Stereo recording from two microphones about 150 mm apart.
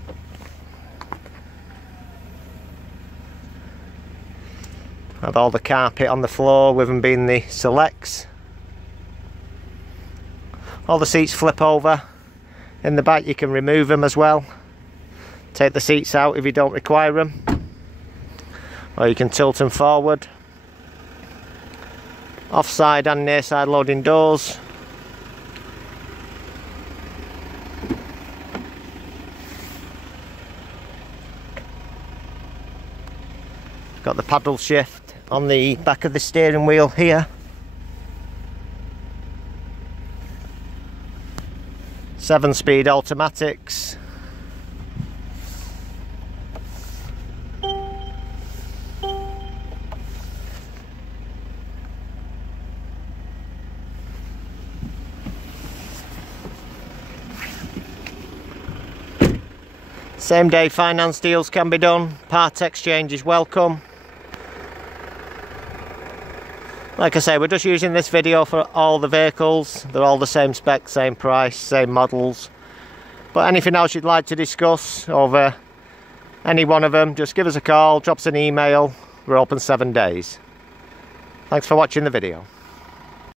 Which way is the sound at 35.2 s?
25° right (ahead or behind).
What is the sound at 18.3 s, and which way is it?
Speech, 5° right (ahead or behind).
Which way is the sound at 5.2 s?
5° left (ahead or behind).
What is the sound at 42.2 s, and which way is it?
Speech, 5° right (ahead or behind).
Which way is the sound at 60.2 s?
Centre (ahead or behind).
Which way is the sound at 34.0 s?
5° right (ahead or behind).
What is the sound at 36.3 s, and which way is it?
Speech, 5° left (ahead or behind).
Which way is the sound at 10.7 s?
Centre (ahead or behind).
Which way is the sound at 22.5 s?
Centre (ahead or behind).